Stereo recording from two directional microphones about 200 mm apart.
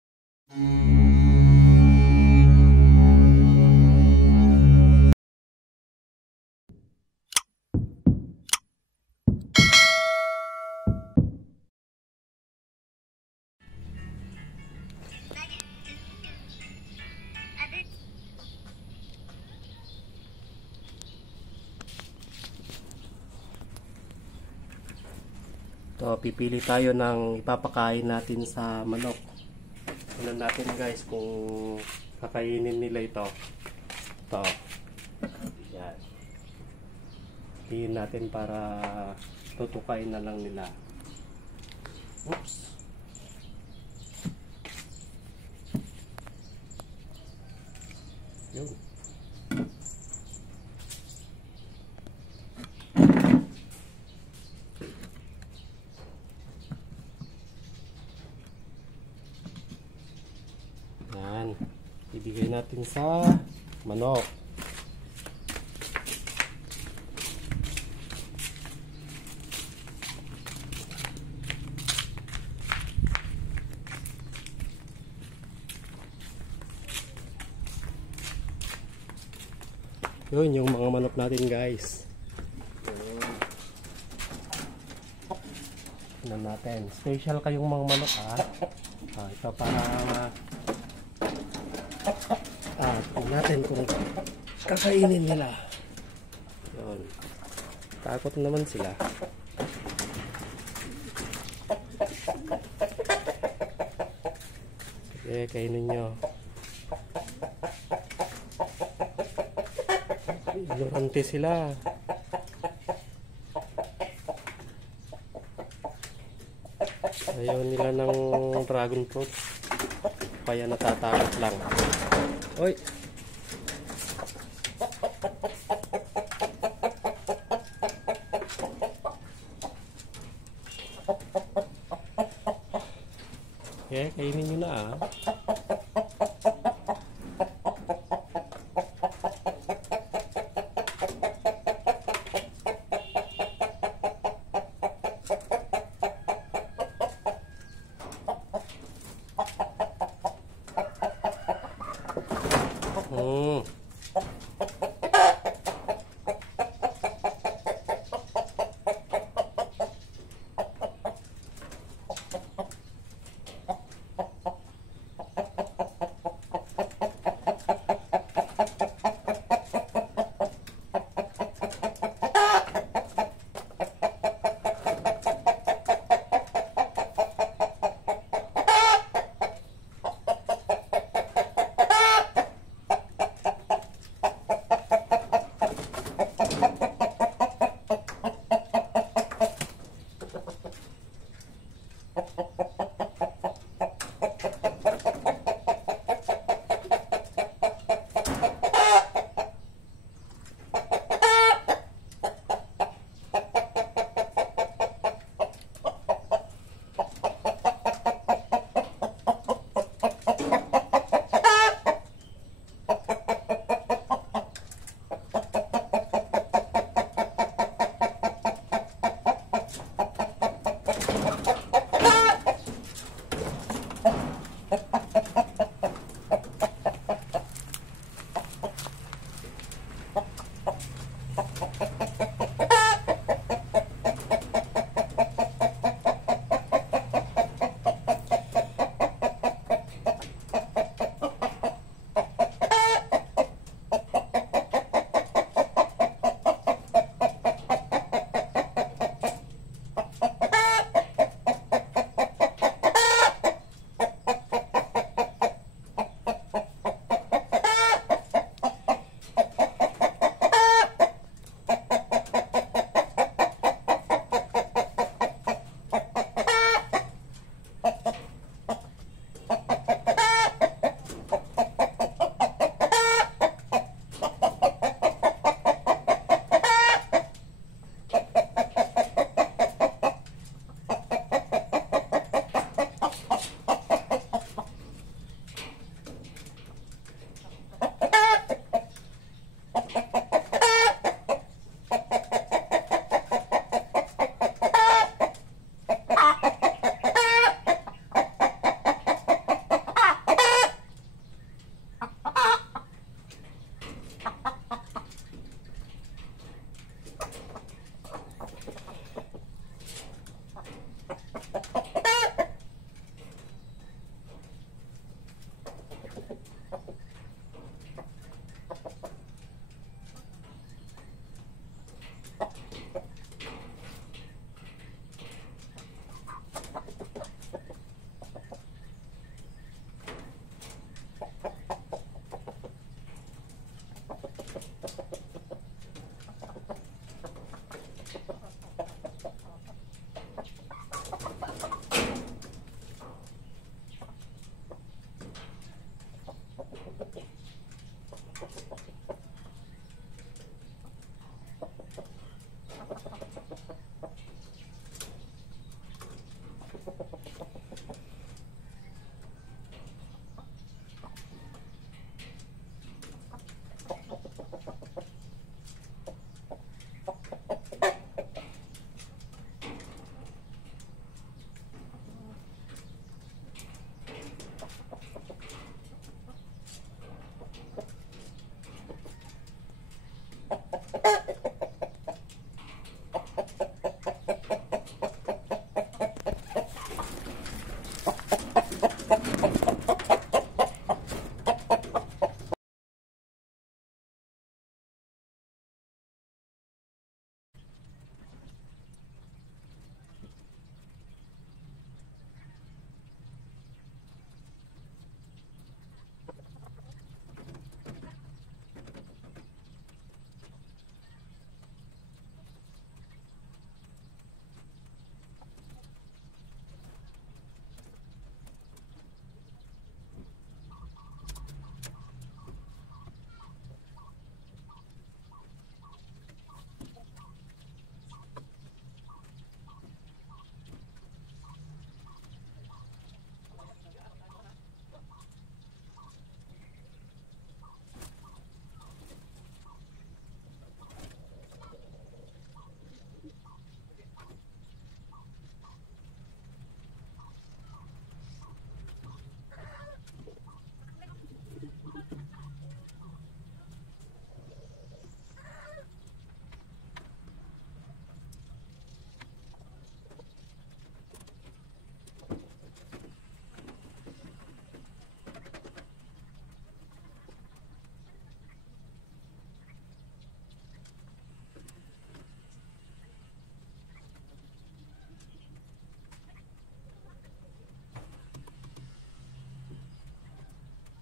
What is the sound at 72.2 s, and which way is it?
Walk, 15° right (ahead or behind).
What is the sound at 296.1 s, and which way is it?
Chicken, 5° right (ahead or behind).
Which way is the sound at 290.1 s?
10° right (ahead or behind).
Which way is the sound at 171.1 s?
5° right (ahead or behind).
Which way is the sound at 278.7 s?
5° right (ahead or behind).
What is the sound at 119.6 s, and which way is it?
Pigeon, 5° right (ahead or behind).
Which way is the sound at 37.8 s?
10° right (ahead or behind).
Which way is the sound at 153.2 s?
25° left (ahead or behind).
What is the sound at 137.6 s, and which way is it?
Chicken, 15° right (ahead or behind).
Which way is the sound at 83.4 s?
10° right (ahead or behind).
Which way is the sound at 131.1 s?
15° right (ahead or behind).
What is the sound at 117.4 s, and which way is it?
Speech, centre (ahead or behind).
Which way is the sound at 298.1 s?
5° right (ahead or behind).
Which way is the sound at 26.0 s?
15° left (ahead or behind).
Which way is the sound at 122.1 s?
Centre (ahead or behind).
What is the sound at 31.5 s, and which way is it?
Speech, 15° right (ahead or behind).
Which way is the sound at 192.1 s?
5° right (ahead or behind).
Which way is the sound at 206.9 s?
20° right (ahead or behind).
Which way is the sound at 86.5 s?
5° left (ahead or behind).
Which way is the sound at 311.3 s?
5° right (ahead or behind).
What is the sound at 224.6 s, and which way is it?
Chicken, centre (ahead or behind).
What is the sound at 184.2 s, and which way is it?
Chicken, 5° right (ahead or behind).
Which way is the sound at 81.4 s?
45° left (ahead or behind).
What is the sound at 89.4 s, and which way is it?
Speech, 30° left (ahead or behind).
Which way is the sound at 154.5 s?
10° right (ahead or behind).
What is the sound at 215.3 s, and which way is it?
Chicken, 10° right (ahead or behind).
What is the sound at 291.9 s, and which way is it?
Chicken, 10° right (ahead or behind).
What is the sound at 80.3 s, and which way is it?
Speech, 30° left (ahead or behind).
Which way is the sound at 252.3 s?
15° right (ahead or behind).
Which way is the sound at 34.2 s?
5° right (ahead or behind).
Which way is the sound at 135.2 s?
5° right (ahead or behind).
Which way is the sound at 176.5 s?
15° right (ahead or behind).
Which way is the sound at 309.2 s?
Centre (ahead or behind).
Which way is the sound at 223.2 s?
15° right (ahead or behind).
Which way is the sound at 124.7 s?
25° right (ahead or behind).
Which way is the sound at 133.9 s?
30° left (ahead or behind).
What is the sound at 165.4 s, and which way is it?
Chicken, 5° right (ahead or behind).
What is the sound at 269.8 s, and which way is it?
Chicken, 5° right (ahead or behind).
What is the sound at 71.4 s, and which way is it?
Crushing, 5° right (ahead or behind).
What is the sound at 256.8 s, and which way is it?
Chicken, 10° right (ahead or behind).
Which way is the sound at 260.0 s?
15° right (ahead or behind).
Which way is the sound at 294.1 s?
10° right (ahead or behind).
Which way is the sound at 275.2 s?
5° right (ahead or behind).